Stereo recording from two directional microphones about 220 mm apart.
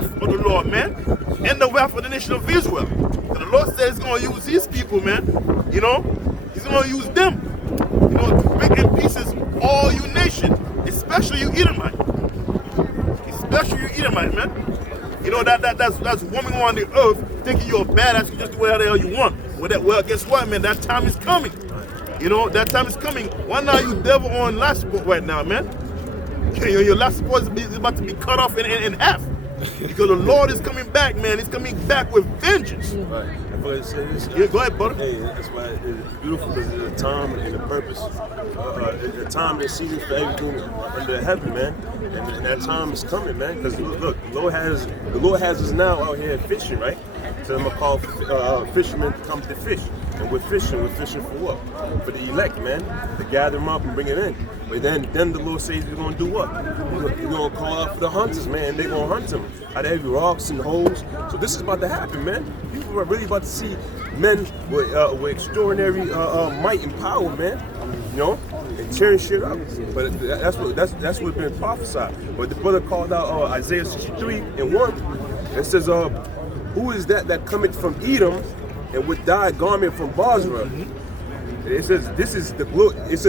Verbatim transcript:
of the Lord, man. And the wealth of the nation of Israel. And the Lord says he's going to use his people, man. You know, he's going to use them. You know, to break in pieces all you nations, especially you Edomite. Especially you Edomite, man. You know, that, that that's that's roaming on the earth thinking you're a badass, you just do whatever the hell you want. Well, that, well, guess what, man? That time is coming. You know, that time is coming. Why not you devil on last support right now, man? Your, your last support is about to be cut off in, in, in half. Because the Lord is coming back, man. He's coming back with vengeance. Right. I'm going to say this. Yeah, go ahead, brother. Hey, that's why it's beautiful, because there's a time and a purpose. Uh, a time and season for everything under heaven, man. And, and that time is coming, man. Because look, the Lord has the Lord has us now out here fishing, right? So I'm gonna call uh, fishermen to come to fish. And we're fishing, we're fishing for what? For the elect, man, to gather them up and bring it in. But then, then the Lord says we're gonna do what? We're gonna call out for the hunters, man, and they're gonna hunt them out of every rocks and holes. So this is about to happen, man. People are really about to see men with, uh, with extraordinary uh, uh, might and power, man. You know, and tearing shit up. But that's what that's that's what's been prophesied. But the brother called out uh, Isaiah sixty-three and one. It says, uh, "Who is that that cometh from Edom, and with dyed garment from Basra?" Mm-hmm. It says, "This is the glory." It says.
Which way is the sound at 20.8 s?
5° left (ahead or behind).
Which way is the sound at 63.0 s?
15° right (ahead or behind).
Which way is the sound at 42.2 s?
20° right (ahead or behind).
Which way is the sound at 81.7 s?
10° right (ahead or behind).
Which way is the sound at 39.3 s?
15° right (ahead or behind).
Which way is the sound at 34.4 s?
5° right (ahead or behind).